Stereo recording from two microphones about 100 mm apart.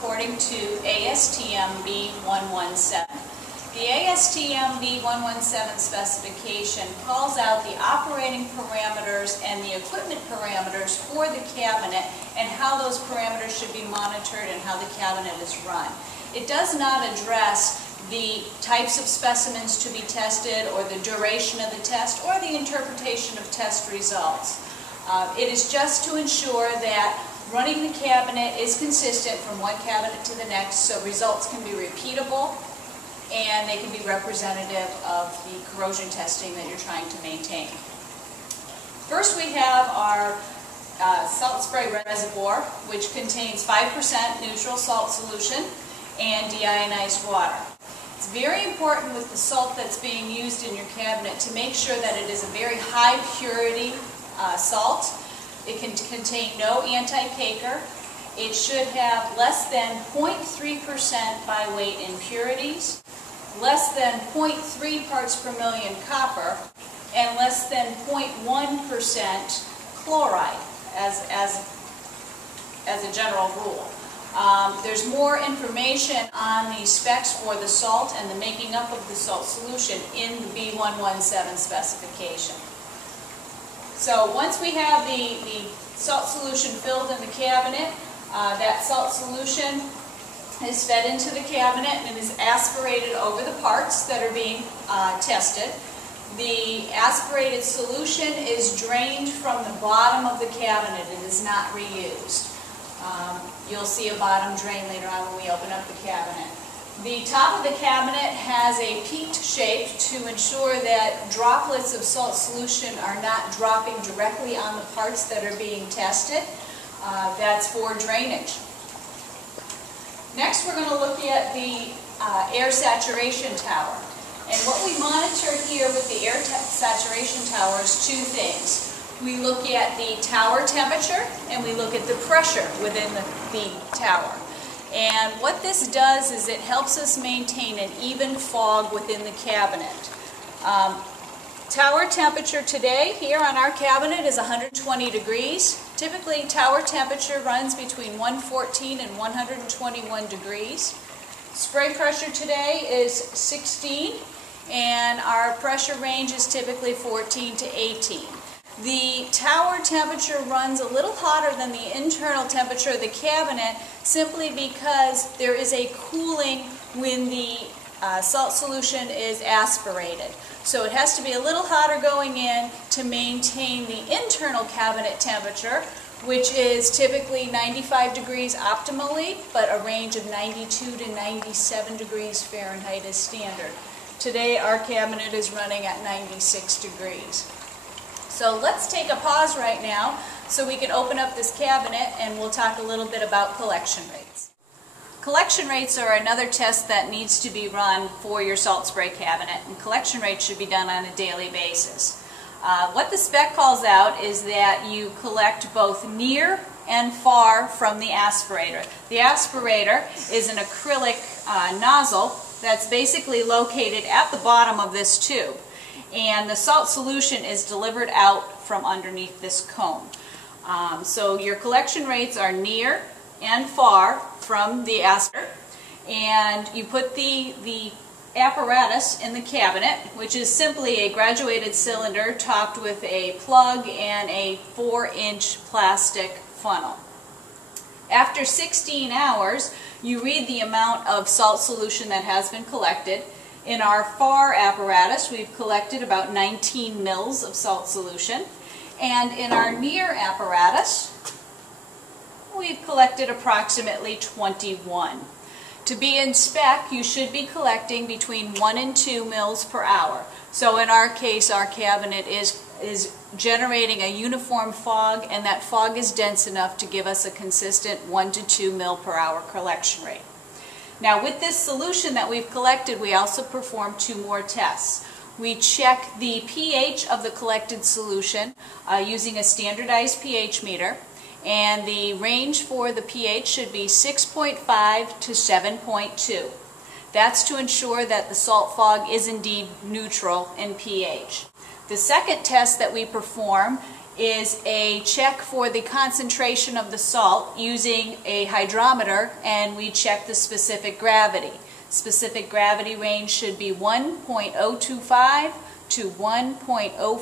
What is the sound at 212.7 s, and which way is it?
A woman's voice, 10° right (ahead or behind).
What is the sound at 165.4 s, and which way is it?
A woman's voice, 5° right (ahead or behind).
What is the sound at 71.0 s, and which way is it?
A woman's voice, centre (ahead or behind).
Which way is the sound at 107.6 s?
Centre (ahead or behind).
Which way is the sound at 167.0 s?
5° right (ahead or behind).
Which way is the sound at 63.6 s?
Centre (ahead or behind).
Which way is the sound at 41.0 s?
Centre (ahead or behind).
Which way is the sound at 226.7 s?
15° right (ahead or behind).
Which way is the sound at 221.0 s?
15° right (ahead or behind).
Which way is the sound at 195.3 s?
10° right (ahead or behind).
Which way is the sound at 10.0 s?
Centre (ahead or behind).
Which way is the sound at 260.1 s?
15° right (ahead or behind).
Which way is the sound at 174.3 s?
15° right (ahead or behind).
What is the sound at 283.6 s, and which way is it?
A woman's voice, 15° right (ahead or behind).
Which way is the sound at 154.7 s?
5° right (ahead or behind).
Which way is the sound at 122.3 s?
Centre (ahead or behind).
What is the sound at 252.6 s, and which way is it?
A woman's voice, 5° right (ahead or behind).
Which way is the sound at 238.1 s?
5° right (ahead or behind).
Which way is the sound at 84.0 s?
Centre (ahead or behind).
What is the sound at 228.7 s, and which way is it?
A woman's voice, 5° right (ahead or behind).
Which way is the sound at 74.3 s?
Centre (ahead or behind).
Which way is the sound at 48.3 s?
Centre (ahead or behind).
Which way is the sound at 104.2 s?
5° right (ahead or behind).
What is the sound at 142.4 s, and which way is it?
A woman's voice, 5° right (ahead or behind).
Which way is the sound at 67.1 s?
5° left (ahead or behind).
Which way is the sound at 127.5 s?
10° right (ahead or behind).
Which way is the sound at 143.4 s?
5° right (ahead or behind).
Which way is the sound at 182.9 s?
5° right (ahead or behind).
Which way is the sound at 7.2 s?
Centre (ahead or behind).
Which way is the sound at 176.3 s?
5° right (ahead or behind).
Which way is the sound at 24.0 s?
Centre (ahead or behind).